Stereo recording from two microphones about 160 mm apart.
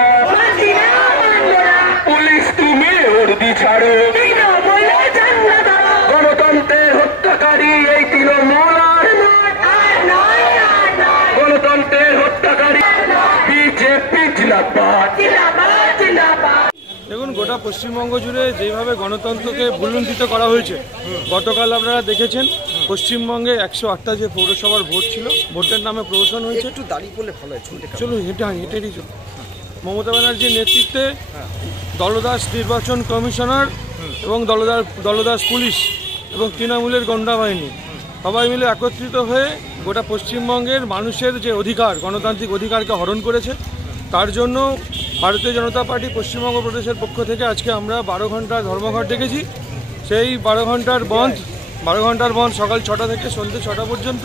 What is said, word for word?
Police তুমি উর্দি ছাড়ো, গণতন্ত্রের হত্যাকারী এই তৃণমূল গণতন্ত্রের হত্যাকারী বিজেপি জিন্দাবাদ। দেখুন, গোটা পশ্চিমবঙ্গ জুড়ে যেভাবে গণতন্ত্রকে ভুলুণ্ঠিত করা হয়েছে, গতকাল আপনারা দেখেছেন পশ্চিমবঙ্গে একশো আটটা যে পৌরসভার ভোট ছিল, ভোটের নামে প্রহসন হয়েছে। একটু দাঁড়িয়ে পড়লে ভালো হয়, চলুন হেঁটে হেঁটেই চলুন। মমতা ব্যানার্জির নেতৃত্বে দলদাস নির্বাচন কমিশনার এবং দলদাস দলদাস পুলিশ এবং তৃণমূলের গন্ডা বাহিনী সবাই মিলে একত্রিত হয়ে গোটা পশ্চিমবঙ্গের মানুষের যে অধিকার, গণতান্ত্রিক অধিকারকে হরণ করেছে। তার জন্য ভারতীয় জনতা পার্টি পশ্চিমবঙ্গ প্রদেশের পক্ষ থেকে আজকে আমরা বারো ঘন্টার ধর্মঘট ডেকেছি। সেই বারো ঘন্টার বন্ধ বারো ঘন্টার বন্ধ সকাল ছটা থেকে সন্ধ্যে ছটা পর্যন্ত।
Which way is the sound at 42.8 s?
5° right (ahead or behind).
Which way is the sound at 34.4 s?
5° right (ahead or behind).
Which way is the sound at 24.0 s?
25° left (ahead or behind).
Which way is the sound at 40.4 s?
5° right (ahead or behind).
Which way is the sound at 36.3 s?
10° left (ahead or behind).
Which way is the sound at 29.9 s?
10° right (ahead or behind).